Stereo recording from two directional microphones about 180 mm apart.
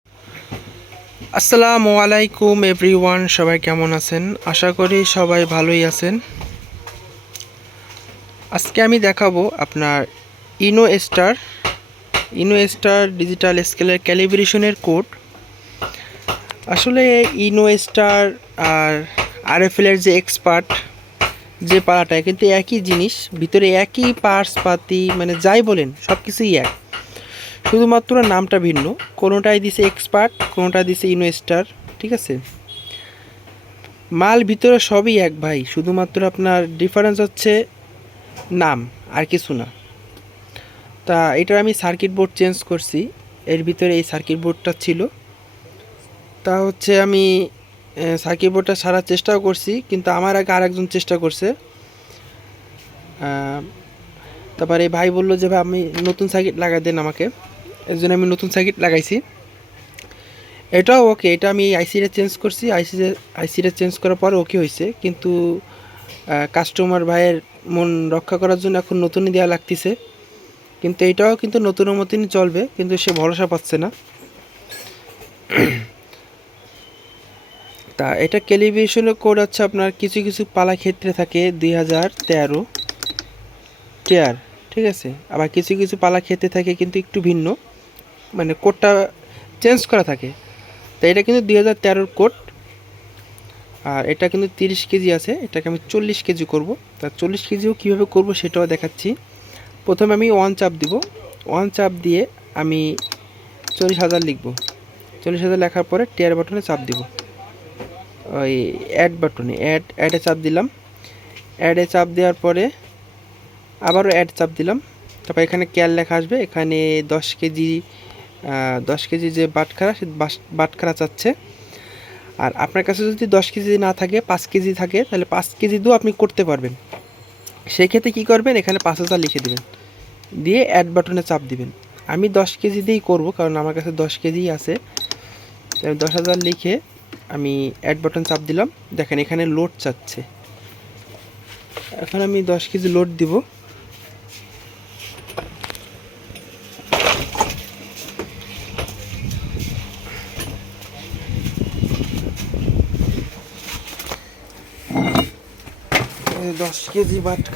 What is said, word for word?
আসসালামু আলাইকুম এভরিওয়ান, সবাই কেমন আছেন? আশা করি সবাই ভালোই আছেন। আজকে আমি দেখাবো আপনার ইনো স্টার ইনো স্টার ডিজিটাল স্কেলের ক্যালিব্রেশনের কোড। আসলে ইনো স্টার আর আরএফএলের যে এক্সপার্ট যে পালাটা কিন্তু একই জিনিস, ভিতরে একই পার্টস পাতি মানে যাই বলেন সব কিছুই এক, শুধুমাত্র নামটা ভিন্ন। কোনোটাই দিছে এক্সপার্ট, কোনোটা দিছে ইনো স্টার, ঠিক আছে? মাল ভিতরে সবই এক ভাই, শুধুমাত্র আপনার ডিফারেন্স হচ্ছে নাম, আর কিছু না। তা এটার আমি সার্কিট বোর্ড চেঞ্জ করছি, এর ভিতরে এই সার্কিট বোর্ডটা ছিল। তা হচ্ছে আমি সার্কিট বোর্ডটা সারার চেষ্টাও করছি, কিন্তু আমার আগে আরেকজন চেষ্টা করছে। তারপরে ভাই বললো যে ভাই আমি নতুন সার্কিট লাগাই দেন আমাকে, এর জন্য আমি নতুন সার্কিট লাগাইছি। এটাও ওকে, এটা আমি আইসিটা চেঞ্জ করছি, আইসি আইসিটা চেঞ্জ করার পর ওকে হয়েছে, কিন্তু কাস্টমার ভাইয়ের মন রক্ষা করার জন্য এখন নতুনই দেওয়া লাগতেছে। কিন্তু এটাও কিন্তু নতুনের মতনই চলবে, কিন্তু সে ভরসা পাচ্ছে না। তা এটা ক্যালিব্রেশনের কোড হচ্ছে আপনার কিছু কিছু পালা ক্ষেত্রে থাকে দুই হাজার তেরো টিআর, ঠিক আছে? আবার কিছু কিছু পালা ক্ষেত্রে থাকে কিন্তু একটু ভিন্ন, মানে কোডটা চেঞ্জ করা থাকে। তো এটা কিন্তু দুই হাজার তেরোর কোড, আর এটা কিন্তু তিরিশ কেজি আছে, এটাকে আমি চল্লিশ কেজি করব। তা চল্লিশ কেজিও কীভাবে করব সেটাও দেখাচ্ছি। প্রথমে আমি ওয়ান চাপ দিব, ওয়ান চাপ দিয়ে আমি চল্লিশ হাজার লিখব। চল্লিশ হাজার লেখার পরে টিআর বাটনে চাপ দিব, ওই অ্যাড বাটনে অ্যাড অ্যাডে চাপ দিলাম। অ্যাডে চাপ দেওয়ার পরে আবারও অ্যাড চাপ দিলাম। তারপর এখানে ক্যাল লেখা আসবে, এখানে দশ কেজি দশ কেজি যে বাটখারা সে বাটখারা চাচ্ছে। আর আপনার কাছে যদি দশ কেজি না থাকে, পাঁচ কেজি থাকে, তাহলে পাঁচ কেজি দিয়েও আপনি করতে পারবেন। সেই ক্ষেত্রে কী করবেন, এখানে পাঁচ হাজার লিখে দেবেন, দিয়ে অ্যাড বাটনে চাপ দিবেন। আমি দশ কেজি দিয়েই করব, কারণ আমার কাছে দশ কেজিই আছে। তাই দশ হাজার লিখে আমি অ্যাড বাটন চাপ দিলাম। দেখেন এখানে লোড চাচ্ছে, এখন আমি দশ কেজি লোড দিব। দশ কেজি বাট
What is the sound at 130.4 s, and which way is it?
Speech, 5° right (ahead or behind).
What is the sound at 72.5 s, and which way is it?
Speech, 15° right (ahead or behind).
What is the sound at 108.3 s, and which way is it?
Speech, 5° right (ahead or behind).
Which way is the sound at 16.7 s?
25° left (ahead or behind).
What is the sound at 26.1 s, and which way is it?
Speech, 10° right (ahead or behind).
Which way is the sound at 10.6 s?
20° left (ahead or behind).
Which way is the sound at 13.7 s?
5° left (ahead or behind).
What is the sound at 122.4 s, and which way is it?
Speech, centre (ahead or behind).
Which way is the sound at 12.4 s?
30° left (ahead or behind).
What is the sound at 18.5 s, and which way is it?
Speech, 5° left (ahead or behind).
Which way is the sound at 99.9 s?
10° right (ahead or behind).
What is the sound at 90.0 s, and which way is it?
Speech, 5° left (ahead or behind).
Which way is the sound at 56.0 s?
5° right (ahead or behind).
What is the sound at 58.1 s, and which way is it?
Speech, 5° left (ahead or behind).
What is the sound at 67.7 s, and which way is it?
Speech, centre (ahead or behind).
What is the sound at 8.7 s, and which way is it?
Speech, 15° left (ahead or behind).